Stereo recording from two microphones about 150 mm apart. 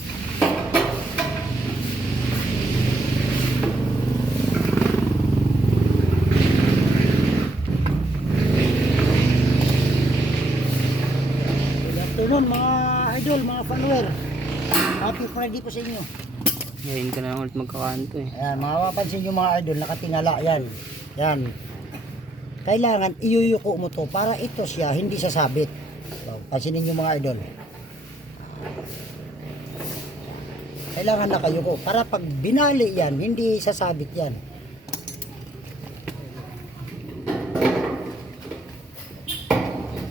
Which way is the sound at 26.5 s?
50° left (ahead or behind).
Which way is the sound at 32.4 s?
60° left (ahead or behind).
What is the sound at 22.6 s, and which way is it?
Speech, 55° left (ahead or behind).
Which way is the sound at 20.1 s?
35° left (ahead or behind).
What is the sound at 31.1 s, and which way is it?
Speech, 45° left (ahead or behind).